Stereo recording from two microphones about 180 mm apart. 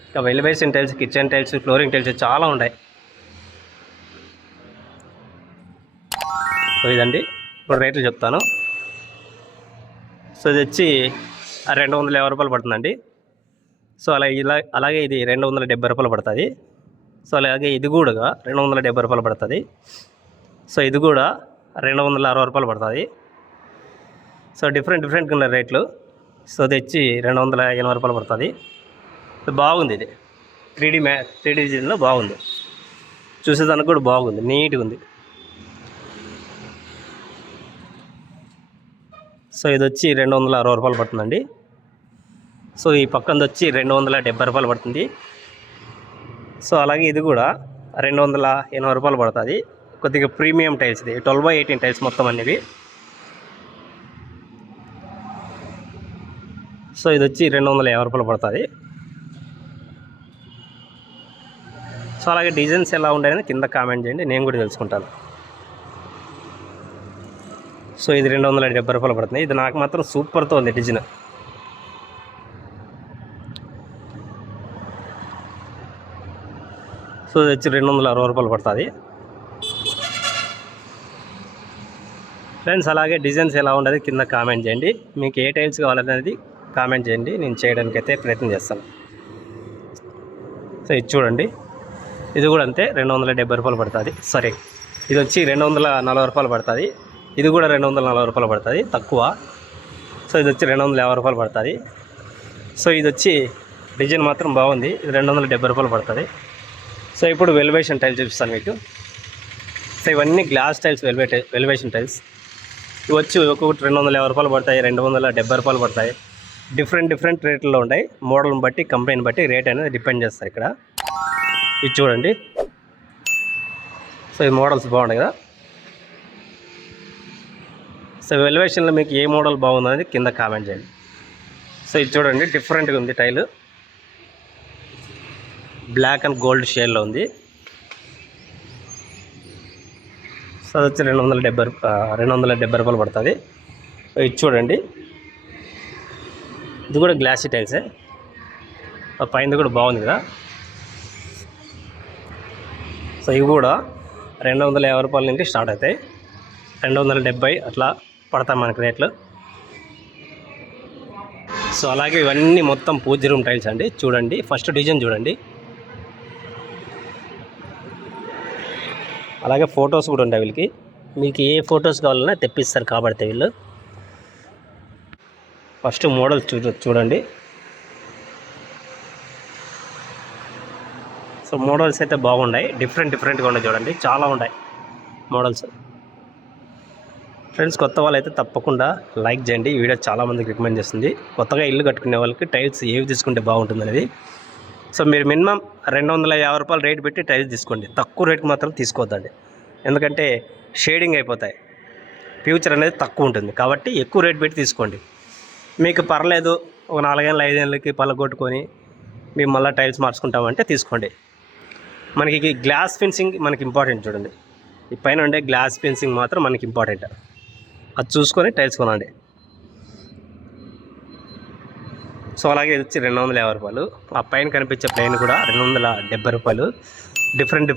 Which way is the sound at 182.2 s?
10° left (ahead or behind).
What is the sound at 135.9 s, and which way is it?
Speech, 15° left (ahead or behind).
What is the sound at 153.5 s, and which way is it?
A man's voice, 10° left (ahead or behind).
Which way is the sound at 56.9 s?
10° left (ahead or behind).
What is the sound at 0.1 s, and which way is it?
Speech, 20° left (ahead or behind).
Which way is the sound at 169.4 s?
15° left (ahead or behind).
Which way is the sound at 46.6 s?
10° left (ahead or behind).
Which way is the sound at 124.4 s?
10° left (ahead or behind).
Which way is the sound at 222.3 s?
10° left (ahead or behind).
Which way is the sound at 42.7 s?
5° left (ahead or behind).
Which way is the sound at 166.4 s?
65° left (ahead or behind).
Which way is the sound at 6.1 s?
Centre (ahead or behind).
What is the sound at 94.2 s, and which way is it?
Speech, 10° left (ahead or behind).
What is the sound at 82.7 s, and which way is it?
Speech, 10° left (ahead or behind).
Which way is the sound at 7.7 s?
5° left (ahead or behind).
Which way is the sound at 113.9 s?
Centre (ahead or behind).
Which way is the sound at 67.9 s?
5° left (ahead or behind).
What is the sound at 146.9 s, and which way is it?
Speech, 20° left (ahead or behind).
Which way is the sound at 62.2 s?
10° left (ahead or behind).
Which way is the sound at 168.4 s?
75° left (ahead or behind).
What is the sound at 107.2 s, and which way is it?
Speech, 30° left (ahead or behind).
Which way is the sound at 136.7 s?
10° left (ahead or behind).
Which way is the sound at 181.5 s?
15° left (ahead or behind).